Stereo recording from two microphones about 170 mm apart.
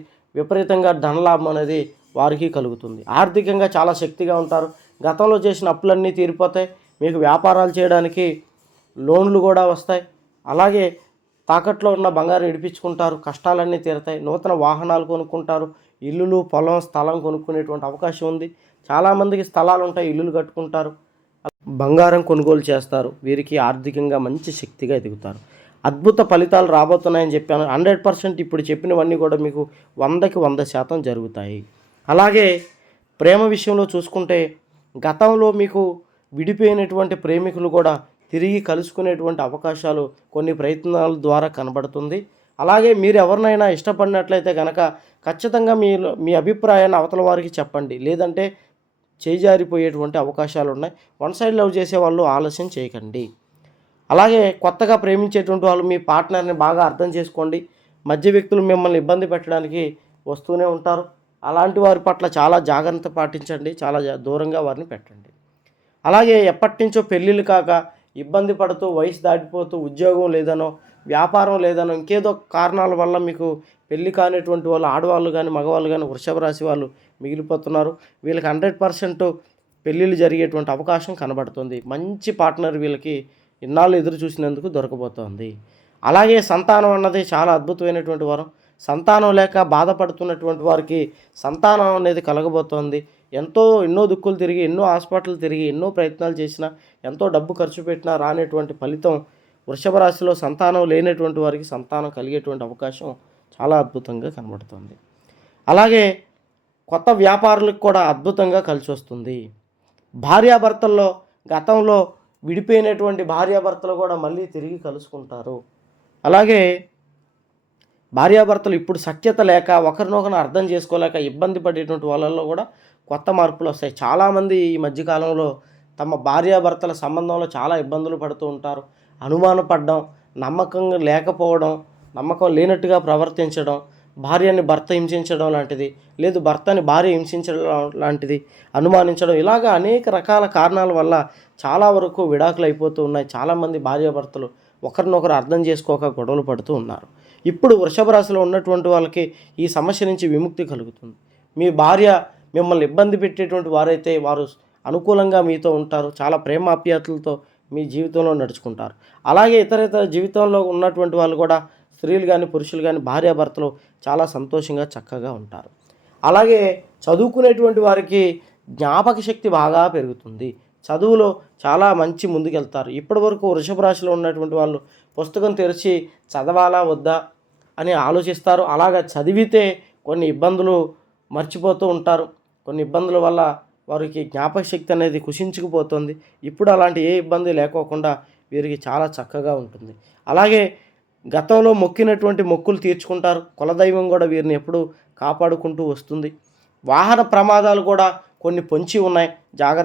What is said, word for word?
విపరీతంగా ధనలాభం అనేది వారికి కలుగుతుంది. ఆర్థికంగా చాలా శక్తిగా ఉంటారు. గతంలో చేసిన అప్పులన్నీ తీరిపోతాయి. మీకు వ్యాపారాలు చేయడానికి లోన్లు కూడా వస్తాయి. అలాగే తాకట్లో ఉన్న బంగారం విడిపించుకుంటారు. కష్టాలన్నీ తీరుతాయి. నూతన వాహనాలు కొనుక్కుంటారు. ఇల్లులు, పొలం, స్థలం కొనుక్కునేటువంటి అవకాశం ఉంది. చాలామందికి స్థలాలు ఉంటాయి, ఇల్లులు కట్టుకుంటారు, బంగారం కొనుగోలు చేస్తారు. వీరికి ఆర్థికంగా మంచి శక్తిగా ఎదుగుతారు. అద్భుత ఫలితాలు రాబోతున్నాయని చెప్పాను. హండ్రెడ్ పర్సెంట్ ఇప్పుడు చెప్పినవన్నీ కూడా మీకు వందకి వంద శాతం జరుగుతాయి. అలాగే ప్రేమ విషయంలో చూసుకుంటే గతంలో మీకు విడిపోయినటువంటి ప్రేమికులు కూడా తిరిగి కలుసుకునేటువంటి అవకాశాలు కొన్ని ప్రయత్నాల ద్వారా కనబడుతుంది. అలాగే మీరు ఎవరినైనా ఇష్టపడినట్లయితే కనుక ఖచ్చితంగా మీ మీ అభిప్రాయాన్ని అవతల వారికి చెప్పండి. లేదంటే చేజారిపోయేటువంటి అవకాశాలు ఉన్నాయి. వన్ సైడ్ లవ్ చేసేవాళ్ళు ఆలస్యం చేయకండి. అలాగే కొత్తగా ప్రేమించేటువంటి వాళ్ళు మీ పార్ట్నర్ని బాగా అర్థం చేసుకోండి. మధ్య వ్యక్తులు మిమ్మల్ని ఇబ్బంది పెట్టడానికి వస్తూనే ఉంటారు. అలాంటి వారి పట్ల చాలా జాగ్రత్త పాటించండి. చాలా దూరంగా వారిని పెట్టండి. అలాగే ఎప్పటి నుంచో పెళ్ళిళ్ళు కాక ఇబ్బంది పడుతూ, వయసు దాటిపోతూ, ఉద్యోగం లేదనో, వ్యాపారం లేదనో, ఇంకేదో కారణాల వల్ల మీకు పెళ్ళి కానిటువంటి వాళ్ళు ఆడవాళ్ళు కానీ మగవాళ్ళు కానీ వృషభ రాశి వాళ్ళు మిగిలిపోతున్నారు. వీళ్ళకి హండ్రెడ్ పర్సెంట్ పెళ్ళిళ్ళు జరిగేటువంటి అవకాశం కనబడుతుంది. మంచి పార్ట్నర్ వీళ్ళకి ఇన్నాళ్ళు ఎదురు చూసినందుకు దొరకబోతోంది. అలాగే సంతానం అన్నది చాలా అద్భుతమైనటువంటి వరం. సంతానం లేక బాధపడుతున్నటువంటి వారికి సంతానం అనేది కలగబోతోంది. ఎంతో ఎన్నో దుక్కులు తిరిగి, ఎన్నో హాస్పిటల్ తిరిగి, ఎన్నో ప్రయత్నాలు చేసినా, ఎంతో డబ్బు ఖర్చు పెట్టినా రానేటువంటి ఫలితం వృషభ రాశిలో సంతానం లేనటువంటి వారికి సంతానం కలిగేటువంటి అవకాశం చాలా అద్భుతంగా కనబడుతుంది. అలాగే కొత్త వ్యాపారులకు కూడా అద్భుతంగా కలిసి వస్తుంది. భార్యాభర్తల్లో గతంలో విడిపోయినటువంటి భార్యాభర్తలు కూడా మళ్ళీ తిరిగి కలుసుకుంటారు. అలాగే భార్యాభర్తలు ఇప్పుడు సఖ్యత లేక ఒకరినొకరు అర్థం చేసుకోలేక ఇబ్బంది పడేటువంటి వాళ్ళల్లో కూడా కొత్త మార్పులు వస్తాయి. చాలామంది ఈ మధ్యకాలంలో తమ భార్యాభర్తల సంబంధంలో చాలా ఇబ్బందులు పడుతూ ఉంటారు. అనుమానపడడం, నమ్మకం లేకపోవడం, నమ్మకం లేనట్టుగా ప్రవర్తించడం, భార్యని భర్త హింసించడం లాంటిది, లేదు భర్తని భార్య హింసించడం లాంటిది, అనుమానించడం, ఇలాగా అనేక రకాల కారణాల వల్ల చాలా వరకు విడాకులు అయిపోతూ ఉన్నాయి. చాలామంది భార్యాభర్తలు ఒకరినొకరు అర్థం చేసుకోక గొడవలు పడుతూ ఉన్నారు. ఇప్పుడు వృషభ రాశిలో ఉన్నటువంటి వాళ్ళకి ఈ సమస్య నుంచి విముక్తి కలుగుతుంది. మీ భార్య మిమ్మల్ని ఇబ్బంది పెట్టేటువంటి వారైతే వారు అనుకూలంగా మీతో ఉంటారు. చాలా ప్రేమాప్యాయతలతో మీ జీవితంలో నడుచుకుంటారు. అలాగే ఇతర ఇతర జీవితంలో ఉన్నటువంటి వాళ్ళు కూడా స్త్రీలు కానీ పురుషులు కానీ భార్యాభర్తలు చాలా సంతోషంగా చక్కగా ఉంటారు. అలాగే చదువుకునేటువంటి వారికి జ్ఞాపక శక్తి బాగా పెరుగుతుంది. చదువులో చాలా మంచి ముందుకెళ్తారు. ఇప్పటి వరకు వృషభ రాశిలో ఉన్నటువంటి వాళ్ళు పుస్తకం తెరిచి చదవాలా వద్దా అని ఆలోచిస్తారు. అలాగా చదివితే కొన్ని ఇబ్బందులు మర్చిపోతూ ఉంటారు. కొన్ని ఇబ్బందుల వల్ల వారికి జ్ఞాపక శక్తి అనేది కుషించుకుపోతుంది. ఇప్పుడు అలాంటి ఏ ఇబ్బంది లేకోకుండా వీరికి చాలా చక్కగా ఉంటుంది. అలాగే గతంలో మొక్కినటువంటి మొక్కులు తీర్చుకుంటారు. కులదైవం కూడా వీరిని ఎప్పుడూ కాపాడుకుంటూ వస్తుంది. వాహన ప్రమాదాలు కూడా కొన్ని పొంచి ఉన్నాయి, జాగ్రత్త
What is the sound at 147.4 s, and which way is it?
A man's voice, 10° right (ahead or behind).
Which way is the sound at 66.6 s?
5° right (ahead or behind).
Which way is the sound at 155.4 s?
Centre (ahead or behind).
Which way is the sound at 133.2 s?
Centre (ahead or behind).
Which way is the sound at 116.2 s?
5° right (ahead or behind).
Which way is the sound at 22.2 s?
5° right (ahead or behind).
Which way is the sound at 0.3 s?
10° right (ahead or behind).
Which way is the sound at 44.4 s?
5° right (ahead or behind).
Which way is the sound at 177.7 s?
5° right (ahead or behind).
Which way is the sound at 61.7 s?
5° right (ahead or behind).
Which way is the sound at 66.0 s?
5° right (ahead or behind).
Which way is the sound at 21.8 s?
15° right (ahead or behind).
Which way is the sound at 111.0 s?
10° right (ahead or behind).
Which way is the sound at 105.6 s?
10° right (ahead or behind).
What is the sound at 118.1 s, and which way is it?
Speech, 5° right (ahead or behind).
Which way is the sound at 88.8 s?
5° right (ahead or behind).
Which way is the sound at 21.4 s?
10° right (ahead or behind).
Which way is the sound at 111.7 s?
5° left (ahead or behind).